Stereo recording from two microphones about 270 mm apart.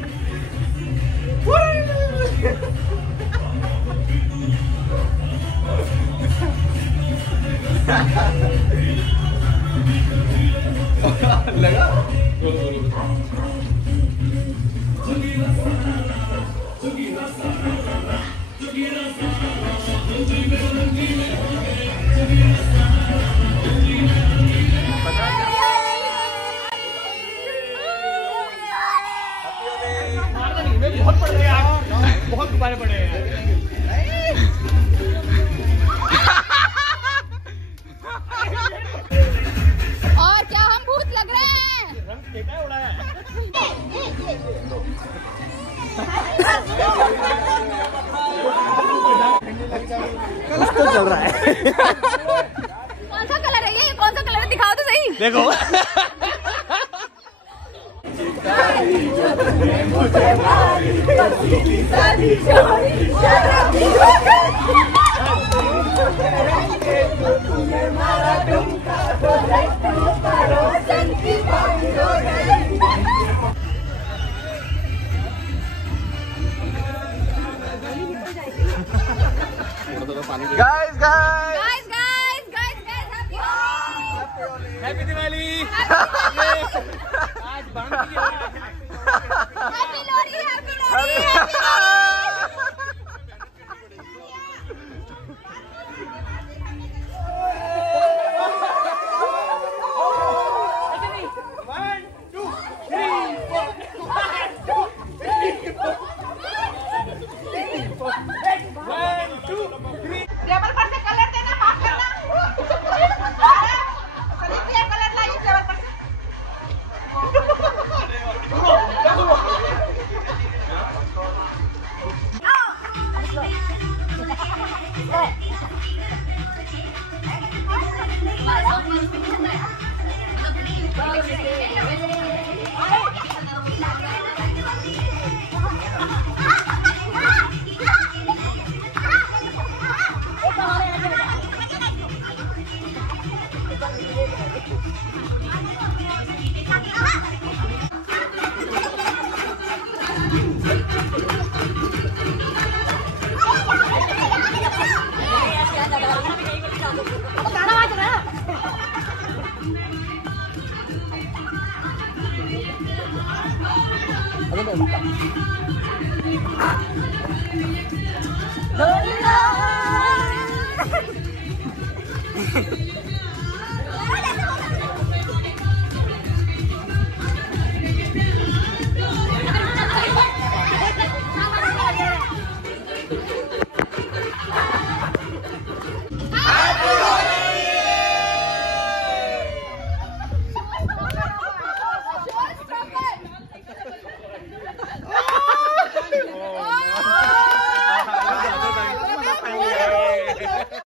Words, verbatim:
लगा बहुत पड़ गया, बहुत गुब्बारे पड़े हैं। और क्या हम भूत लग रहे हैं? रंग फेंका है, उड़ाया है। कुछ तो चल रहा है। कौन सा कलर है ये? कौन सा कलर है? दिखाओ तो सही। देखो। Guys, guys, guys, guys, guys, guys, happy Holi! Happy Diwali! आज बंद किया। Happy Lori, Happy Lori, Happy One, two, three, four. One, two, three, four. One, two, three. Table पर से कलर देना, माफ करना। सलीपिया कलर लाइए टेबल पर से।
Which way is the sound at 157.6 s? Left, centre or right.
Centre.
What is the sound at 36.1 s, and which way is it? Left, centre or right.
Snicker, centre.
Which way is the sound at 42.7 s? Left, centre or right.
Right.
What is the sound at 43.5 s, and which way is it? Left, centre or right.
Music, right.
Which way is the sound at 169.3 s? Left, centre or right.
Centre.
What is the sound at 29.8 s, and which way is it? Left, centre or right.
Music, centre.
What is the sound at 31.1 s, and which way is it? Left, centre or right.
Music, centre.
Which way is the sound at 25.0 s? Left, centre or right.
Centre.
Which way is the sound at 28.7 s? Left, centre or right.
Centre.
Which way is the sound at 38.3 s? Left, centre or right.
Centre.